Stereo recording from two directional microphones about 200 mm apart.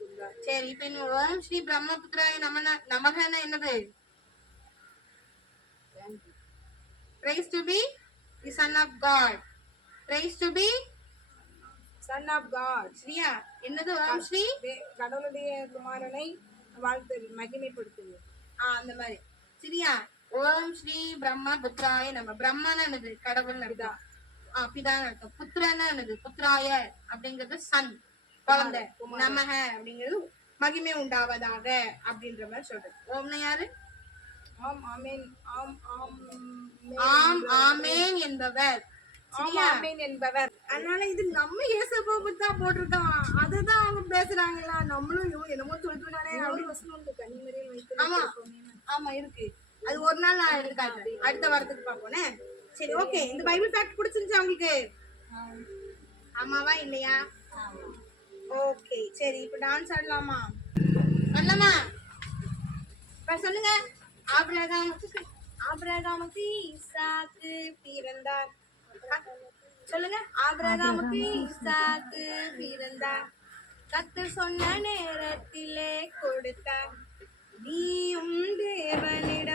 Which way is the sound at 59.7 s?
10° left (ahead or behind).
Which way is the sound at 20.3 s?
15° left (ahead or behind).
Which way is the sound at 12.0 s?
Centre (ahead or behind).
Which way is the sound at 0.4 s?
15° left (ahead or behind).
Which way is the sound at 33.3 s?
15° left (ahead or behind).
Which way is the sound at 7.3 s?
15° left (ahead or behind).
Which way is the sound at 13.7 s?
15° left (ahead or behind).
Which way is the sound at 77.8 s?
10° left (ahead or behind).